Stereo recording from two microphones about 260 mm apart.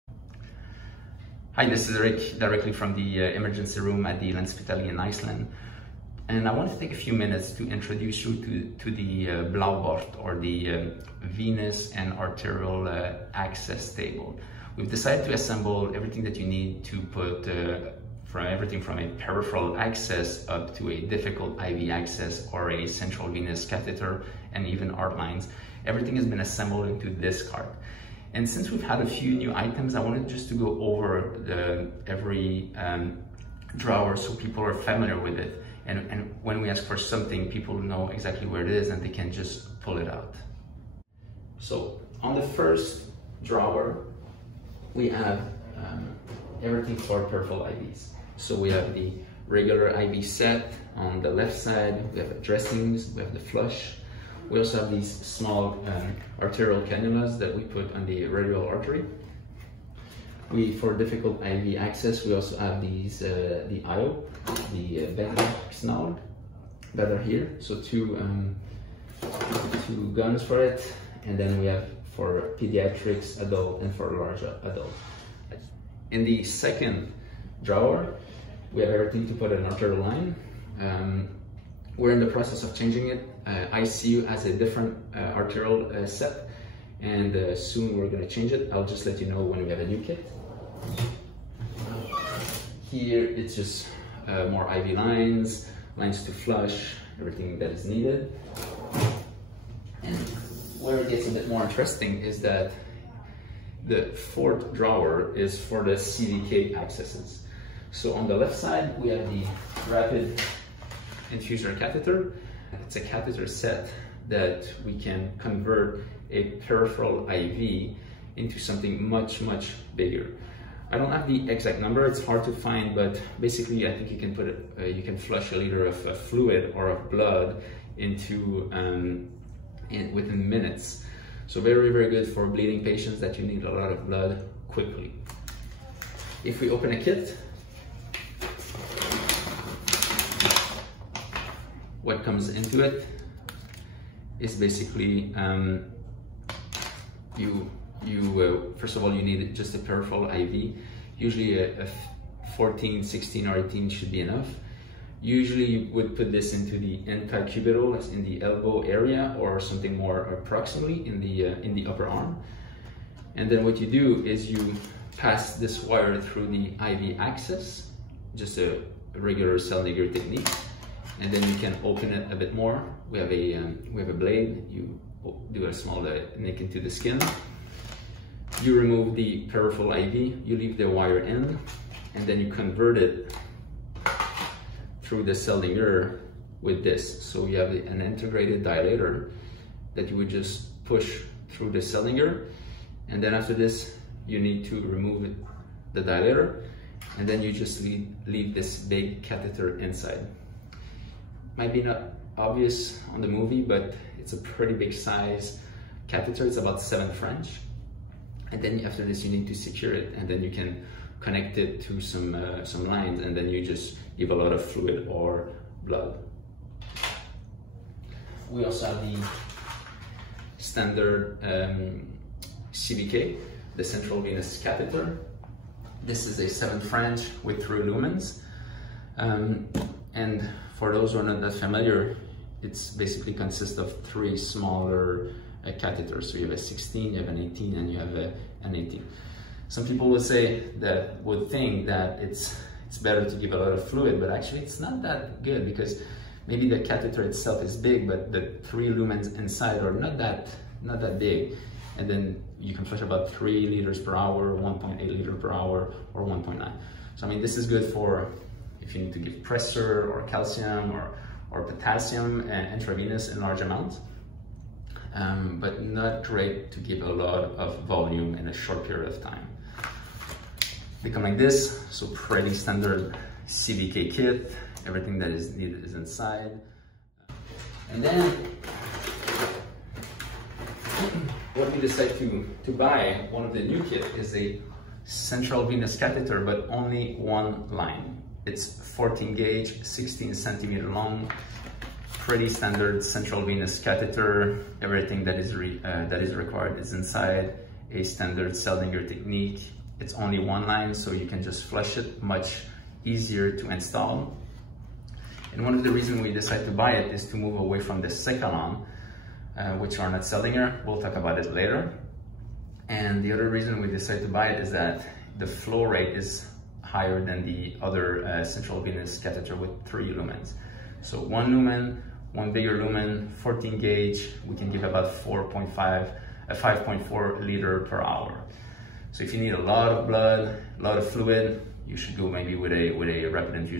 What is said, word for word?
Hi, this is Rick, directly from the uh, emergency room at the Landsspitali in Iceland. And I want to take a few minutes to introduce you to, to the uh, Blaubart, or the uh, venous and arterial uh, access table. We've decided to assemble everything that you need to put uh, from everything from a peripheral access up to a difficult I V access or a central venous catheter and even art lines. Everything has been assembled into this cart. And since we've had a few new items, I wanted just to go over the, every um, drawer so people are familiar with it. And, and when we ask for something, people know exactly where it is and they can just pull it out. So on the first drawer, we have um, everything for peripheral I Vs. So we have the regular I V set on the left side, we have the dressings, we have the flush. We also have these small um, arterial cannulas that we put on the radial artery. We, for difficult I V access, we also have these, uh, the I O, the uh, Bäddarknall, better here. So two, um, two guns for it. And then we have for pediatrics, adult, and for large adult. In the second drawer, we have everything to put an arterial line. Um, we're in the process of changing it. Uh, I C U has a different uh, arterial uh, set, and uh, soon we're going to change it. I'll just let you know when we have a new kit. Here it's just uh, more I V lines, lines to flush, everything that is needed. And where it gets a bit more interesting is that the fourth drawer is for the C V K accesses. So on the left side, we have the rapid infuser catheter. It's a catheter set that we can convert a peripheral I V into something much, much bigger. I don't have the exact number, it's hard to find, but basically I think you can put it, uh, you can flush a liter of uh, fluid or of blood into um, in, within minutes. So very, very good for bleeding patients that you need a lot of blood quickly. If we open a kit, what comes into it is basically um, you you uh, first of all you need just a peripheral I V. Usually a, a fourteen, sixteen or eighteen should be enough. Usually you would put this into the intracubital, as in the elbow area, or something more proximally in the uh, in the upper arm. And then what you do is you pass this wire through the I V access, just a regular Seldinger technique. And then you can open it a bit more. We have a um, we have a blade. You do a small uh, nick into the skin, You remove the peripheral I V, you leave the wire in, and then you convert it through the Seldinger mirror with this. So you have an integrated dilator that you would just push through the Seldinger, and then after this you need to remove it, the dilator, and then you just leave, leave this big catheter inside. Might be not obvious on the movie, but it's a pretty big size catheter. It's about seven French. And then after this you need to secure it, and then you can connect it to some, uh, some lines, and then you just give a lot of fluid or blood. We also have the standard um, C V K, the central venous catheter. This is a seven French with three lumens. Um, and for those who are not that familiar, it's basically consists of three smaller uh, catheters. So you have a sixteen, you have an eighteen, and you have a, an eighteen. Some people would say that would think that it's it's better to give a lot of fluid, but actually it's not that good, because maybe the catheter itself is big, but the three lumens inside are not that not that big. And then you can flush about three liters per hour, one point eight liter per hour, or one point nine. So I mean, this is good for if you need to give pressure or calcium or, or potassium and intravenous in large amounts, um, but not great to give a lot of volume in a short period of time. They come like this, so pretty standard C V K kit. Everything that is needed is inside. And then what we decided to, to buy, one of the new kit, is a central venous catheter, but only one line. It's fourteen gauge, sixteen centimeter long, pretty standard central venous catheter. Everything that is, re, uh, that is required is inside. A standard Seldinger technique. It's only one line, so you can just flush it, much easier to install. And one of the reasons we decided to buy it is to move away from the Secalon, uh, which are not Seldinger. We'll talk about it later. And the other reason we decided to buy it is that the flow rate is higher than the other uh, central venous catheter with three lumens. So one lumen, one bigger lumen, fourteen gauge, we can give about four point five, uh, five point four liter per hour. So if you need a lot of blood, a lot of fluid, you should go maybe with a with a rapid infusion.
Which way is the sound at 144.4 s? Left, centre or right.
Left.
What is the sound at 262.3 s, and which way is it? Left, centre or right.
Speech, centre.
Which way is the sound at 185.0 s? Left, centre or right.
Left.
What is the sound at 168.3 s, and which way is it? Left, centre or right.
A man's voice, left.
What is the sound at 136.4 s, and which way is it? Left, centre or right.
A man's voice, left.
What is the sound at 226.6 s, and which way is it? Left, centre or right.
Speech, centre.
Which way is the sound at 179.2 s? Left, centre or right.
Left.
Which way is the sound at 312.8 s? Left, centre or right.
Centre.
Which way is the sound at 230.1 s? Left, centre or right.
Centre.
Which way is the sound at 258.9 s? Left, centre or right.
Centre.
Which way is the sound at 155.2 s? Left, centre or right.
Left.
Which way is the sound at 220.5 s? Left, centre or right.
Left.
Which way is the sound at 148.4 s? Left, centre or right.
Left.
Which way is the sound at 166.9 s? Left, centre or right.
Left.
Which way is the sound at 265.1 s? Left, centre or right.
Centre.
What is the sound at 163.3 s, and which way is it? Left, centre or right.
Speech, left.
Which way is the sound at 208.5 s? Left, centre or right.
Left.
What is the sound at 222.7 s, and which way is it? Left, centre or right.
Speech, left.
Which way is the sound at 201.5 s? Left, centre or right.
Left.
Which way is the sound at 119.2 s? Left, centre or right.
Left.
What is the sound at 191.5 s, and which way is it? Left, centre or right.
A man's voice, left.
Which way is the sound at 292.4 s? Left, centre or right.
Centre.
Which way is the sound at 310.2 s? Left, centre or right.
Centre.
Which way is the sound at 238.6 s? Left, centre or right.
Centre.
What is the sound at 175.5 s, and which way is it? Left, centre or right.
A man's voice, left.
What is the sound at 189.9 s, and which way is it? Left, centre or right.
A man's voice, left.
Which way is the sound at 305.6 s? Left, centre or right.
Centre.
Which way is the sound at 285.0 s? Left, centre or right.
Centre.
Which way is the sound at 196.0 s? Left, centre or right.
Left.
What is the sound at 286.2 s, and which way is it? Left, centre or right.
Speech, centre.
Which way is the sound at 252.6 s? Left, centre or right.
Centre.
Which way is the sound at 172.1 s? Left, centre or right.
Left.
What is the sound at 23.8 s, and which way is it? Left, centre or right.
A man's voice, centre.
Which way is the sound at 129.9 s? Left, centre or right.
Left.